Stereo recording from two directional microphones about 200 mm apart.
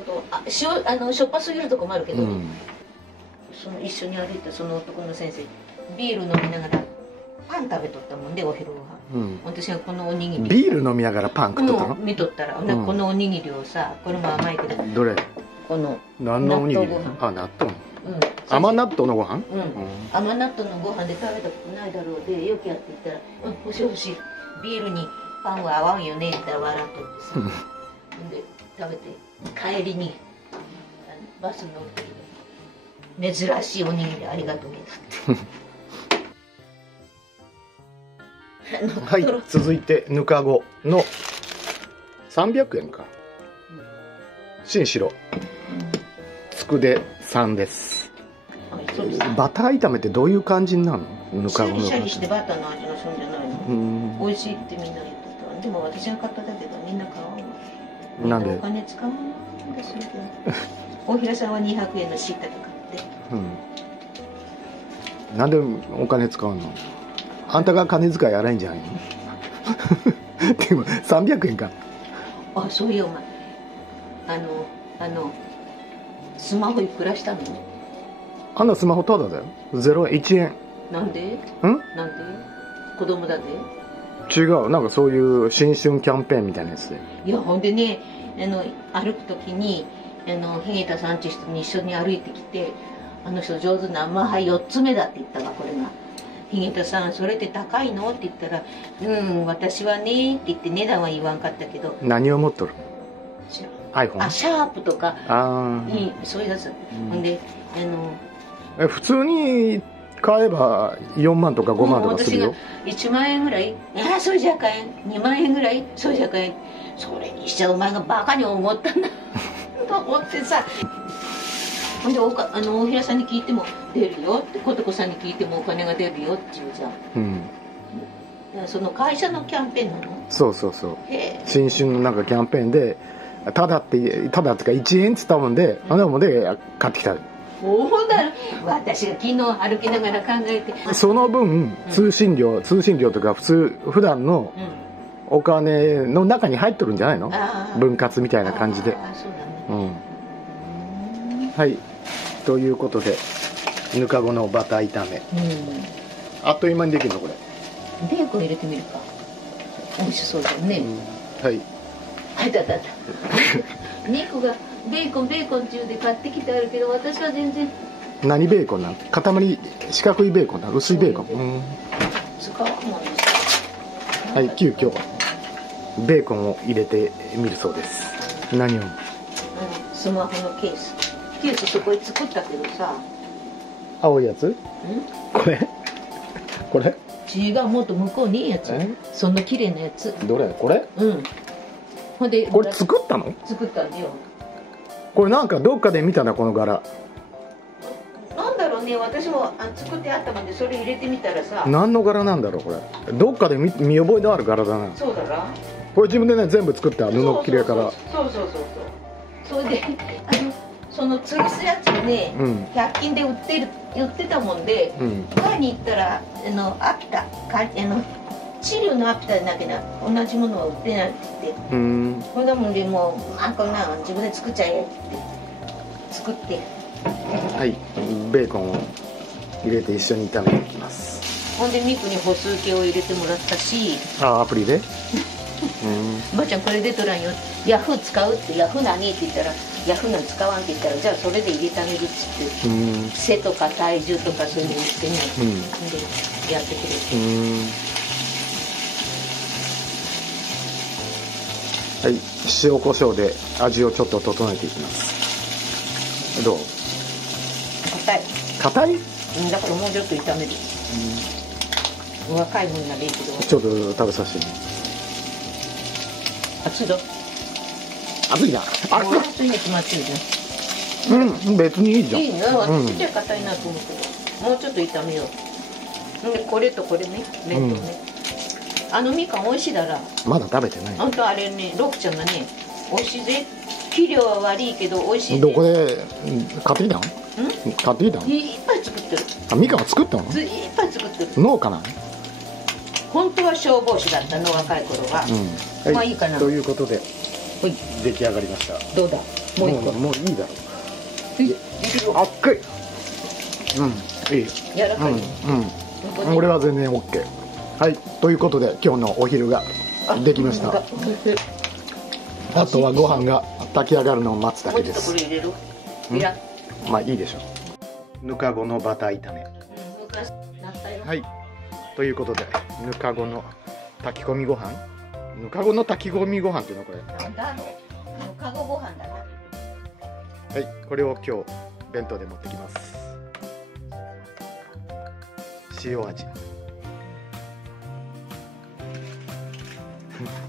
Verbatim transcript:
あ塩あのしょっぱすぎるとこもあるけど、うん、その一緒に歩いたその男の先生ビール飲みながらパン食べとったもんでお昼ご飯、うん、私がこのおにぎりビール飲みながらパン食っとったの見とったら、うん、このおにぎりをさこれも甘いけどどれこの何のおにぎりあ納豆うん、甘納豆のご飯、うん、甘納豆のご飯で食べたことないだろうでよくやって言ったら「うん欲しい欲しいビールにパンは合わんよね」って言ったら笑っとってさで食べて帰りにバス乗って珍しいおにぎりありがとうねだってはい続いてぬかごのさんびゃくえんか新白つくでさんです。バター炒めってどういう感じになるの？ぬかごの。シャリシャリしてバターの味がするんじゃないの？美味しいってみんな言ってた。でも私が買っただけどみんな買わんわ。なんで？お金使わんですよ。大平さんはにひゃくえんのしいたけ買って。うん。なんでお金使うの？あんたが金遣い荒いんじゃないの？でもさんびゃくえんか。あ、そういやお前。あのあの。スマホいくらしたの？あんなスマホタダだよ。ゼロえんいちえん。なんで？ん？なんで？子供だで？違う、なんかそういう新春キャンペーンみたいなやつで。いやほんでね、あの歩くときにあのヘイタさんち人に一緒に歩いてきて、あの人上手なまはよっつめだって言ったわこれが。ヘイタさんそれって高いのって言ったら、うん私はねって言って値段は言わんかったけど。何を持っとる？あシャープとかいいそういうやつ、うん、ほんであのえ普通に買えばよんまんとかごまんとかするよ。私がいちまんえんぐらいああそれじゃ買えんにまんえんぐらいそれじゃ買えんそれにしちゃお前がバカに思ったんだと思ってさほんでおかあの大平さんに聞いても出るよって琴子さんに聞いてもお金が出るよって言うじゃん、うんその会社のキャンペーンなの？そうそうそう新春のなんかキャンペーンでただってただってかいちえんっつったもんで、あんなもんで買ってきた。そうだろ。私が昨日歩きながら考えて。その分通信料、うん、通信料とか普通普段のお金の中に入っとるんじゃないの？分割みたいな感じで。ああそうだね。うん。はいということでぬかごのバター炒め。うん、あっという間にできるのこれ。ベーコン入れてみるか。美味しそうだよね。うん、はい。あいたたた猫がベーコンベーコンっていうで買ってきてあるけど私は全然何ベーコンなの？塊四角いベーコンなの？薄いベーコン、うん、使わんもんですはい急遽ベーコンを入れてみるそうです。何を？うん、スマホのケースケースそこへ作ったけどさ 青いやつ？これ？これ？違う、もっと向こうにいいやつ。そんな綺麗なやつ。どれ？これ？うん。ほんでこれ作ったの？作ったんだよ。これなんかどっかで見たな、この柄。なんだろうね、私も作ってあったもんでそれ入れてみたらさ。何の柄なんだろうこれ。どっかで 見, 見覚えのある柄だな。そうだな。これ自分でね全部作った布切れから。そうそうそうそう。それであのその吊るすやつをね、うん、ひゃく均で売ってる売ってたもんで、うん、前に行ったらあのアピタかあのチリューのアピタでなきゃ同じものは売ってないって言って、うん、これだもんでもうまあこんなの自分で作っちゃえって作って。はい、ベーコンを入れて一緒に炒めていきます。ほんでミクに歩数計を入れてもらったし。あ、アプリでうん、ばあちゃんこれ出とらんよ、ヤフー使うって、ヤフー何って言ったらヤフーなん使わんって言ったら、じゃあそれで入れためるっつって、うん、背とか体重とかそういうの言ってね、うん、でやってくれて、うん、はい、塩コショウで味をちょっと整えていきます。どう？硬い硬い？だからもうちょっと炒める、うん、若いもんならいいけどちょっと食べさせてね。熱いぞ。熱いな。熱いに決まってるじゃん。うん、別にいいじゃん。いいね。私じゃ硬いなと思うけど、もうちょっと炒めよう。でこれとこれね、麺とね。あのみかん美味しいだら。まだ食べてない。本当あれね、ロクちゃんがね、美味しいぜ。肥料は悪いけど美味しい。どこで買ってきたの？うん？買ってきたの？いっぱい作ってる。あ、みかんを作ったの？いっぱい作ってる。農家なの？本当は消防士だったの、若い頃は。うん、まあいいかな。ということで出来上がりました。どうだ？もう一個。もういいだろう。あっかい。うん、いい。柔らかい。うん。俺は全然オッケー。はい、ということで今日のお昼ができました。あとはご飯が炊き上がるのを待つだけです。もうちょっとこれ入れる？いや。まあいいでしょう。ぬかごのバター炒め。はい。ということでぬかごの炊き込みご飯。ぬかごの炊き込みご飯っていうのこれ。なんだの？ぬかごご飯だな。はい、これを今日弁当で持ってきます。塩味。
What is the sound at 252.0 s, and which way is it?
Speech, 20° right (ahead or behind).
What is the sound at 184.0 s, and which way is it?
Speech, 20° left (ahead or behind).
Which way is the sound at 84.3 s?
10° right (ahead or behind).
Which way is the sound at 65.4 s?
15° right (ahead or behind).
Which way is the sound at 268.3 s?
25° right (ahead or behind).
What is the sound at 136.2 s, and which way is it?
A woman's voice, 10° right (ahead or behind).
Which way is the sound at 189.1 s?
15° right (ahead or behind).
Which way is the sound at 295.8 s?
10° right (ahead or behind).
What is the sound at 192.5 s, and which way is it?
Speech, 20° left (ahead or behind).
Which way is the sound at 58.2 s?
10° right (ahead or behind).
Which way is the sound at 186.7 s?
25° left (ahead or behind).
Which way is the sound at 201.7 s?
10° left (ahead or behind).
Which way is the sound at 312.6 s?
35° right (ahead or behind).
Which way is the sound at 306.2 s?
10° right (ahead or behind).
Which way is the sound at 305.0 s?
Centre (ahead or behind).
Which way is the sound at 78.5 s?
10° right (ahead or behind).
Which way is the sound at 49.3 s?
15° right (ahead or behind).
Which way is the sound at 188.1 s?
35° right (ahead or behind).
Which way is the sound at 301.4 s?
40° right (ahead or behind).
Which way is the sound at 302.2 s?
10° right (ahead or behind).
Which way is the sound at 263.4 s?
15° right (ahead or behind).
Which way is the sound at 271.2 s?
10° right (ahead or behind).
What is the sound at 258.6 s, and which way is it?
Speech, 15° right (ahead or behind).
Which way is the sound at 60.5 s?
10° right (ahead or behind).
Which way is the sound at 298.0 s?
5° right (ahead or behind).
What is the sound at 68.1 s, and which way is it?
Speech, 15° right (ahead or behind).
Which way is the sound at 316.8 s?
5° right (ahead or behind).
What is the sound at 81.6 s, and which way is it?
Speech, 15° right (ahead or behind).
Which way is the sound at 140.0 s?
10° right (ahead or behind).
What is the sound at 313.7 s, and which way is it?
Speech, 20° right (ahead or behind).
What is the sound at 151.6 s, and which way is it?
A woman's voice, 10° right (ahead or behind).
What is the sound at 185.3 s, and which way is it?
Speech, 10° left (ahead or behind).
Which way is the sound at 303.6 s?
Centre (ahead or behind).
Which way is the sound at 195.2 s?
10° left (ahead or behind).